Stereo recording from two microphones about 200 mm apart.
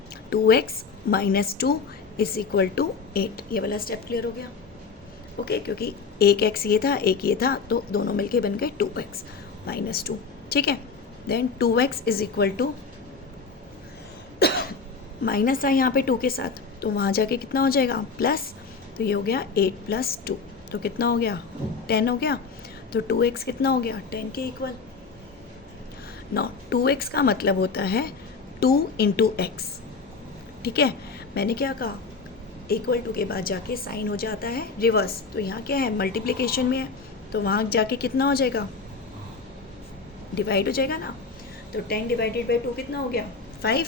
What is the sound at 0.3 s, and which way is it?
Speech, 50° left (ahead or behind).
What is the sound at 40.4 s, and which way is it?
A woman's voice, 50° left (ahead or behind).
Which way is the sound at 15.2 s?
50° left (ahead or behind).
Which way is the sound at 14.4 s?
55° left (ahead or behind).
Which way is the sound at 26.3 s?
50° left (ahead or behind).